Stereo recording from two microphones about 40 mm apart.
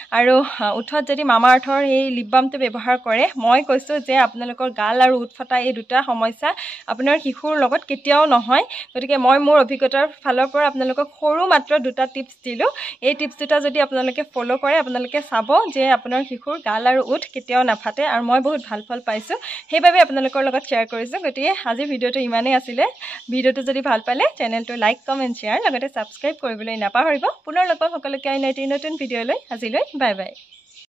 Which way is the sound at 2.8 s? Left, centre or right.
Centre.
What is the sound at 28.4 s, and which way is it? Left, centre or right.
Speech, centre.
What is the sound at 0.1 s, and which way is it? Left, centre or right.
Speech, left.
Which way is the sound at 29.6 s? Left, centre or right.
Left.